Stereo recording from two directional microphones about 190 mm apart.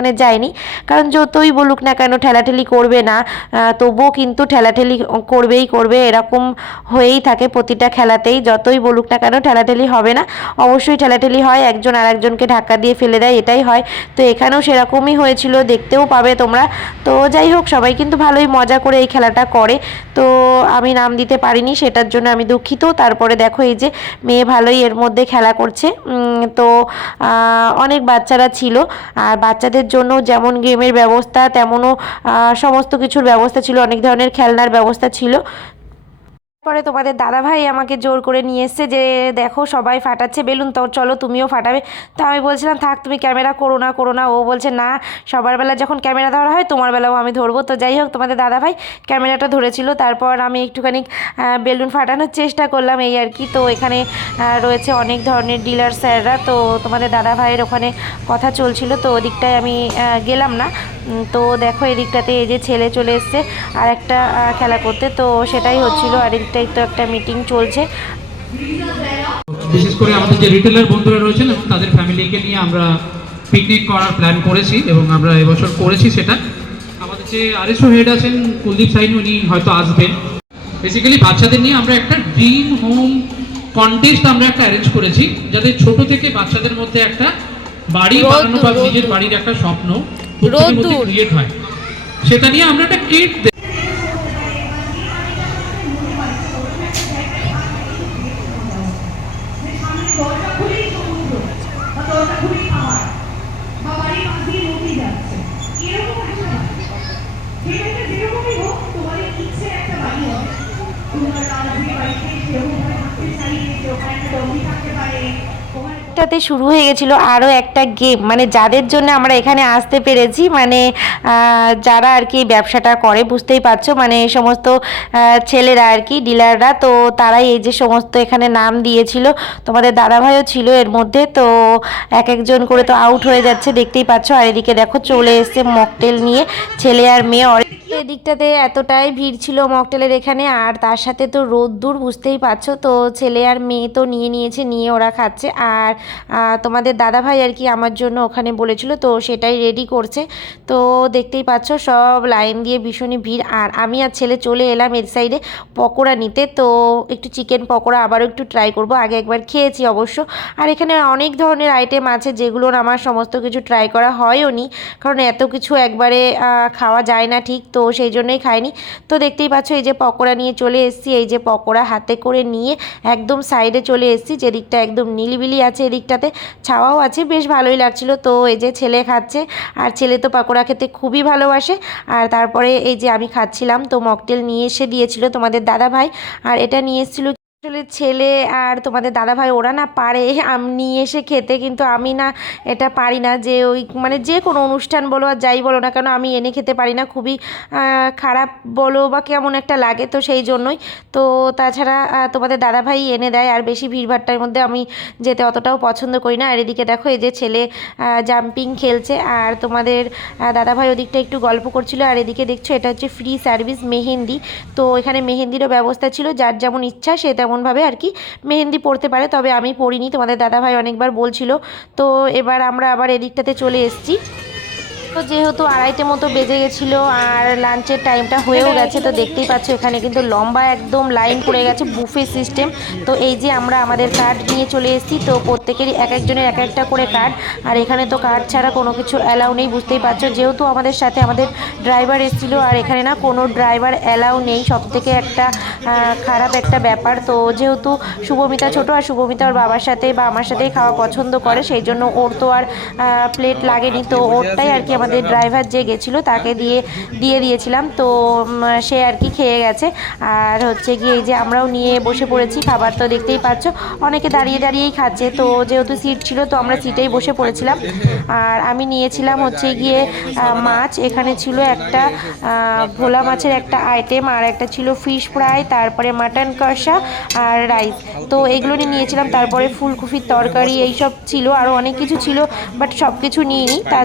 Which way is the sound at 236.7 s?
20° left (ahead or behind).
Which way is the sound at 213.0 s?
15° left (ahead or behind).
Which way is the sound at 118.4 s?
10° left (ahead or behind).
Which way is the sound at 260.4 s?
15° left (ahead or behind).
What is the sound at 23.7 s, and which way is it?
Speech, 15° left (ahead or behind).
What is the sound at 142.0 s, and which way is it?
A woman's voice, 20° left (ahead or behind).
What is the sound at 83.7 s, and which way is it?
A man's voice, 25° right (ahead or behind).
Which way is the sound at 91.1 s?
25° right (ahead or behind).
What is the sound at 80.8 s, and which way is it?
A man's voice, 25° right (ahead or behind).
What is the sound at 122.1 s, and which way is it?
A woman's voice, 10° left (ahead or behind).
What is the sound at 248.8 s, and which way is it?
A woman's voice, 20° left (ahead or behind).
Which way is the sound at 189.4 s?
15° left (ahead or behind).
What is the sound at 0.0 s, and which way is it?
A woman's voice, 10° left (ahead or behind).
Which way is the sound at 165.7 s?
15° left (ahead or behind).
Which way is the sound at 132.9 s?
25° left (ahead or behind).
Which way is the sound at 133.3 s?
10° left (ahead or behind).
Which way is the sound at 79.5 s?
5° left (ahead or behind).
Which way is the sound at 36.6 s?
15° left (ahead or behind).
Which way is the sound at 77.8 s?
Centre (ahead or behind).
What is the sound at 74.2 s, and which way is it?
A man's voice, 5° left (ahead or behind).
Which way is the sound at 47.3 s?
15° left (ahead or behind).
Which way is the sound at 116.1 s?
10° left (ahead or behind).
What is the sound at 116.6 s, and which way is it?
A woman's voice, 10° left (ahead or behind).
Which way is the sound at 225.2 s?
25° left (ahead or behind).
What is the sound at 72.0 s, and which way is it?
A man's voice, 5° left (ahead or behind).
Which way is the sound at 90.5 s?
5° right (ahead or behind).